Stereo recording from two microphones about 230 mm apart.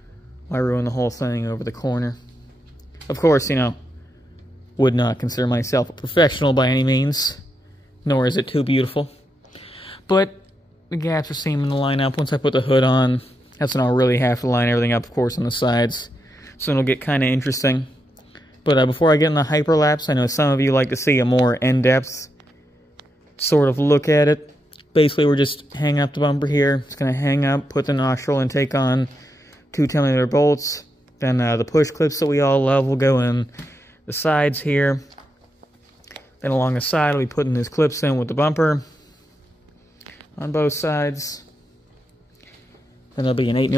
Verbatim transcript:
Why ruin the whole thing over the corner? Of course, you know, would not consider myself a professional by any means, nor is it too beautiful. But the gaps are seeming to line up. Once I put the hood on, that's when I'll really have to line everything up, of course, on the sides. So it'll get kind of interesting. But uh, before I get in the hyperlapse, I know some of you like to see a more in-depth sort of look at it. Basically, we're just hanging up the bumper here. It's going to hang up, put the nostril intake on, two ten millimeter bolts. Then uh, the push clips that we all love will go in the sides here. Then along the side, we'll be putting these clips in with the bumper on both sides. Then there'll be an eight millimeter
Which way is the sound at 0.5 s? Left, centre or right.
Centre.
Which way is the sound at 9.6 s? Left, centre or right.
Left.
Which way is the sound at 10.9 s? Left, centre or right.
Centre.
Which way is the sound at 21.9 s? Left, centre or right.
Centre.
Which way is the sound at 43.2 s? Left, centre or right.
Left.